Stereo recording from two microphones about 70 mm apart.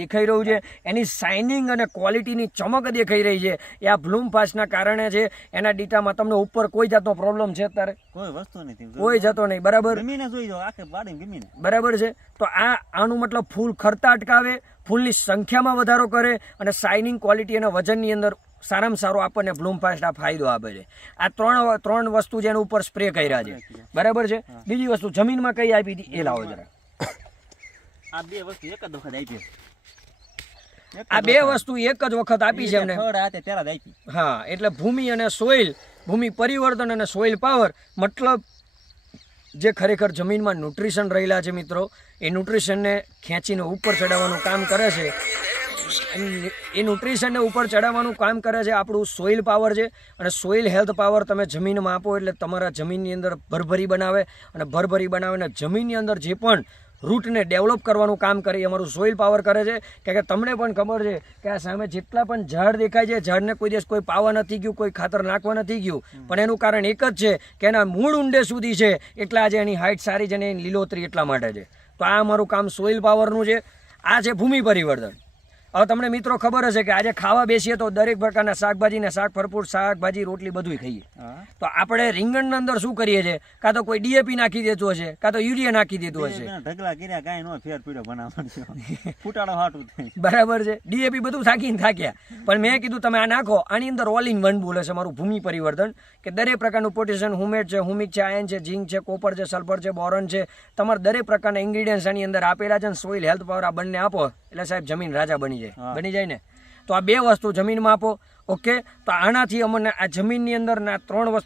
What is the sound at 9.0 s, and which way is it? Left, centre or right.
Speech, left.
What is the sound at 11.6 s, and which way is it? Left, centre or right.
Speech, left.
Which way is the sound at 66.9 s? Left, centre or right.
Centre.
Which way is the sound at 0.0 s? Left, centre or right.
Centre.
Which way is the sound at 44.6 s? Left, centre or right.
Right.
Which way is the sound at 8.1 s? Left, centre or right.
Right.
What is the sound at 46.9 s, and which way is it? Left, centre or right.
Speech, centre.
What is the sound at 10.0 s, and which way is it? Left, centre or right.
A man's voice, right.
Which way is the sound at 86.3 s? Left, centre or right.
Right.